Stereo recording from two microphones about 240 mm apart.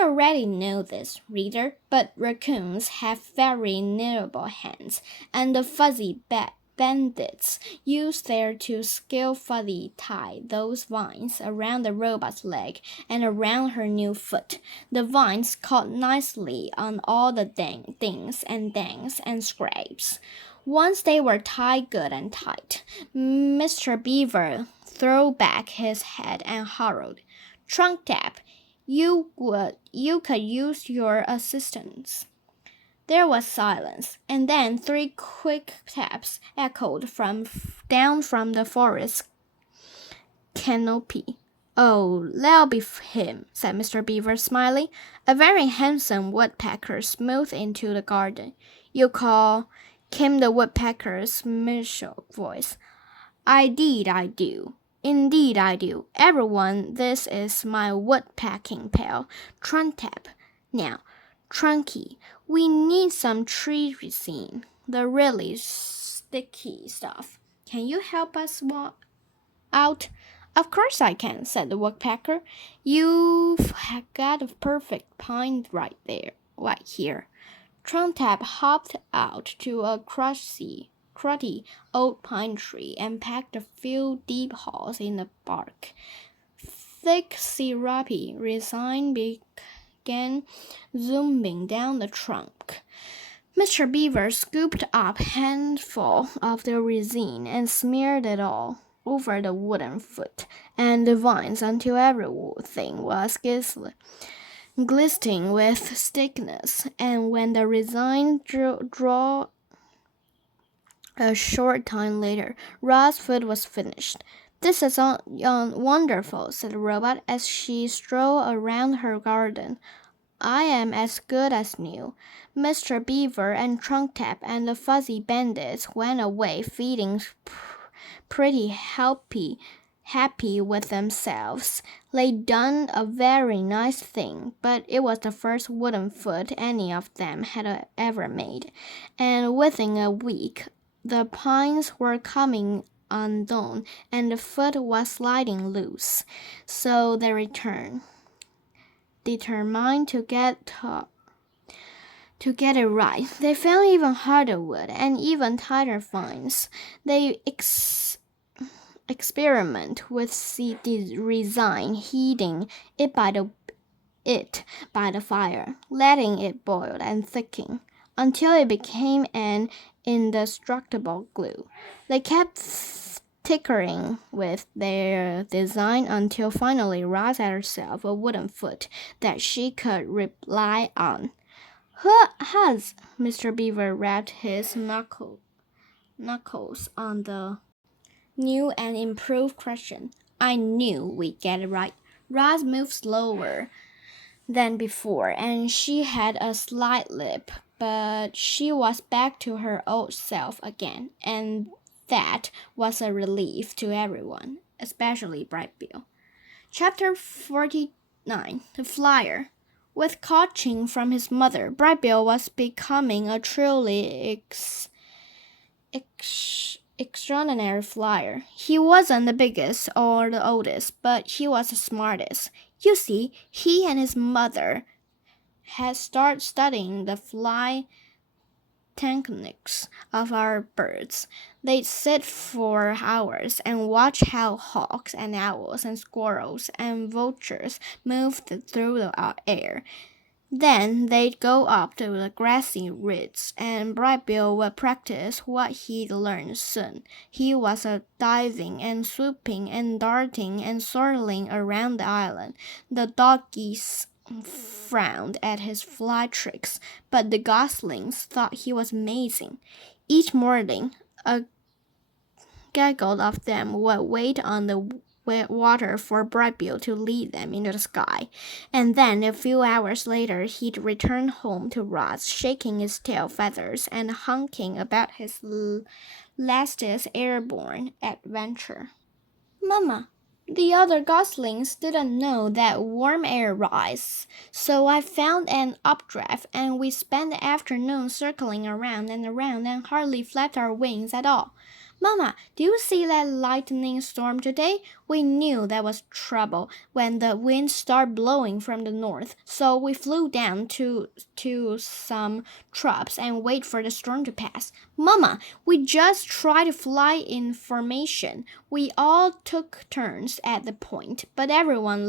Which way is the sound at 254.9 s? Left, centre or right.
Right.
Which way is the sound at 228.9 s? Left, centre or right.
Right.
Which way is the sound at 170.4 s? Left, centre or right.
Right.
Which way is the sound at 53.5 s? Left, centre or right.
Right.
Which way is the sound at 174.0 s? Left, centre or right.
Centre.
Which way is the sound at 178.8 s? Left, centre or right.
Centre.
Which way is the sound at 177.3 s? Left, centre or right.
Right.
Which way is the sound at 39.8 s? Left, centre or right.
Centre.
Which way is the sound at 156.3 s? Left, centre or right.
Centre.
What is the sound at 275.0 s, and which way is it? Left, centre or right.
Speech, right.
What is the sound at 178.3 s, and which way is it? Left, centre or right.
Speech, right.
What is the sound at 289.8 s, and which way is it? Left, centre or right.
Speech, right.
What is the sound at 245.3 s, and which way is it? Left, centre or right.
Speech, right.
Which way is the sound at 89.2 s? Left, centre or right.
Right.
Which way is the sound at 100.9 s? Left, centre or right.
Right.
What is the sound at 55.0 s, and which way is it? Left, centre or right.
Speech, centre.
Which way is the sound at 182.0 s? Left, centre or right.
Right.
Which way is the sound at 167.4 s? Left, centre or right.
Centre.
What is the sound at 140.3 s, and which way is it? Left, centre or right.
A woman's voice, right.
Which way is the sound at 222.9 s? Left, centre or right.
Right.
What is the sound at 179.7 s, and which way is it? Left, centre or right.
Speech, right.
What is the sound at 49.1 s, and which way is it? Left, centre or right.
A woman's voice, centre.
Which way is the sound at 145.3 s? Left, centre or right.
Centre.